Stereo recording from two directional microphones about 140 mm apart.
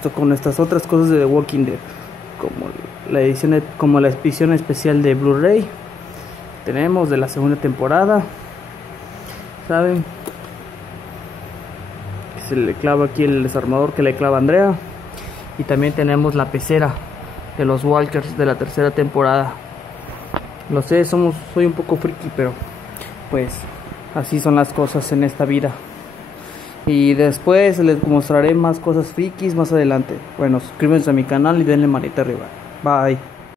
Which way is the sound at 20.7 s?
15° right (ahead or behind).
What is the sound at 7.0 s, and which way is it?
Speech, 10° right (ahead or behind).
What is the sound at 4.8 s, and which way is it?
Speech, centre (ahead or behind).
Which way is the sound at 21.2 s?
Centre (ahead or behind).